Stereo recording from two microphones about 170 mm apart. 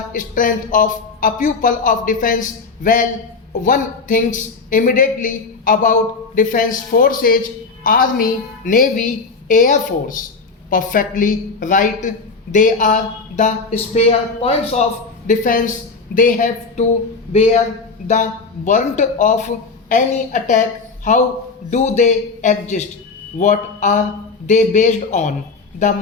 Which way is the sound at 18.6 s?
45° left (ahead or behind).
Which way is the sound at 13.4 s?
45° left (ahead or behind).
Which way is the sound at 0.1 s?
50° left (ahead or behind).